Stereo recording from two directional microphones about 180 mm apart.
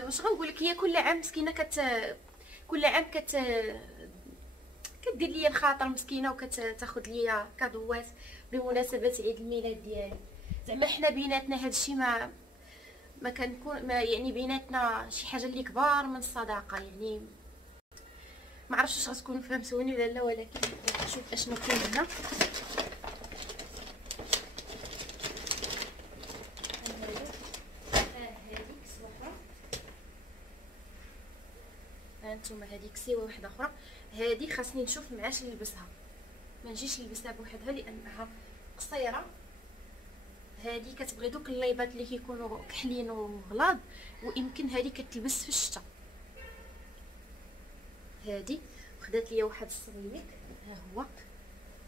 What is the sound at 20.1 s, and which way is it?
Speech, 20° left (ahead or behind).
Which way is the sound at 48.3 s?
Centre (ahead or behind).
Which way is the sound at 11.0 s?
10° right (ahead or behind).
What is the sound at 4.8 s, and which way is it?
A woman's voice, 5° right (ahead or behind).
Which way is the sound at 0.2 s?
5° right (ahead or behind).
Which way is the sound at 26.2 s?
25° right (ahead or behind).